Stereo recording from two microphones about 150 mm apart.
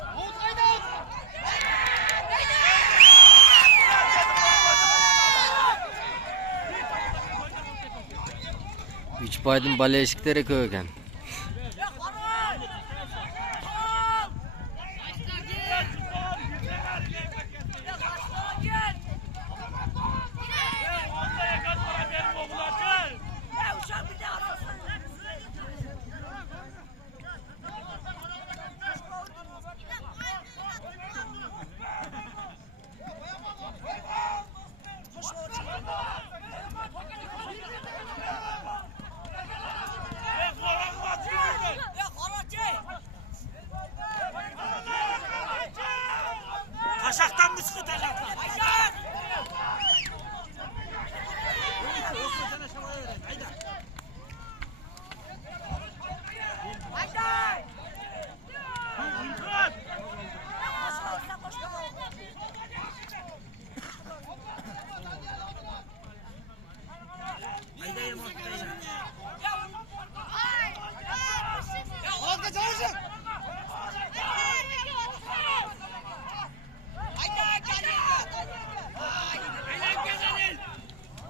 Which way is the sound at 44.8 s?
50° left (ahead or behind).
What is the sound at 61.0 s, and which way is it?
Vehicle, 30° left (ahead or behind).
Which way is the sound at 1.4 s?
90° left.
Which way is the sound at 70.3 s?
65° left (ahead or behind).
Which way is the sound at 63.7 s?
35° left (ahead or behind).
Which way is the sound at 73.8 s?
60° left (ahead or behind).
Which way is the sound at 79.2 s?
65° left (ahead or behind).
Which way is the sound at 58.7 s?
30° left (ahead or behind).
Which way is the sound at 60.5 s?
40° left (ahead or behind).